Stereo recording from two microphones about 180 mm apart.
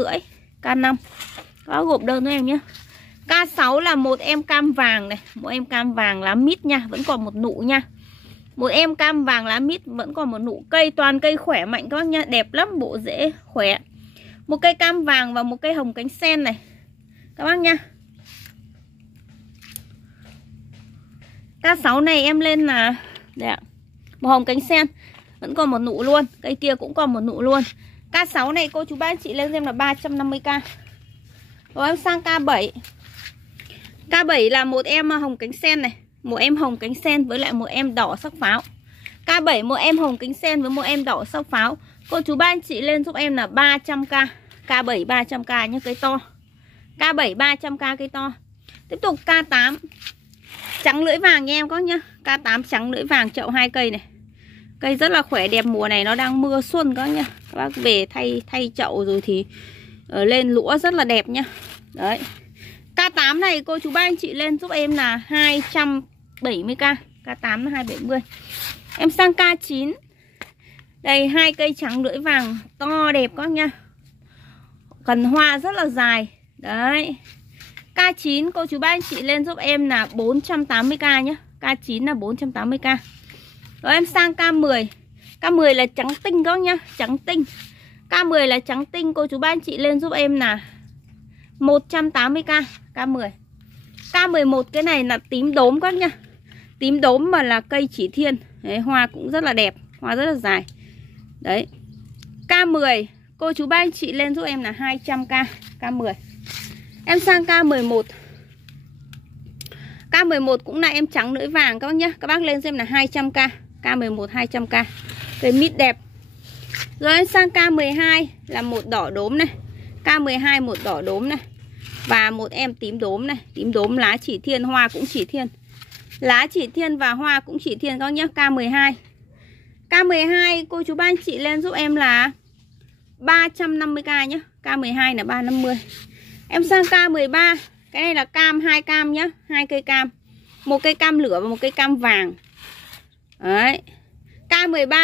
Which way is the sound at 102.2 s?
Centre (ahead or behind).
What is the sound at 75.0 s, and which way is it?
A woman's voice, 5° right (ahead or behind).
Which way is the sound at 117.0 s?
Centre (ahead or behind).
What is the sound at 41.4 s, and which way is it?
Speech, 5° right (ahead or behind).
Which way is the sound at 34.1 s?
Centre (ahead or behind).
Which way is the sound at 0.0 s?
5° right (ahead or behind).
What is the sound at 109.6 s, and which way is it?
A woman's voice, 5° right (ahead or behind).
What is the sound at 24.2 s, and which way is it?
A woman's voice, 5° left (ahead or behind).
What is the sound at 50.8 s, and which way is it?
Speech, 5° right (ahead or behind).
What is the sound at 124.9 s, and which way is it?
A woman's voice, 10° right (ahead or behind).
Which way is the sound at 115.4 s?
10° right (ahead or behind).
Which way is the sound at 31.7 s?
Centre (ahead or behind).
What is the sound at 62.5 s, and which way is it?
A woman's voice, 5° right (ahead or behind).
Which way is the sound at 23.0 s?
20° left (ahead or behind).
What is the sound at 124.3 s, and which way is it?
A woman's voice, centre (ahead or behind).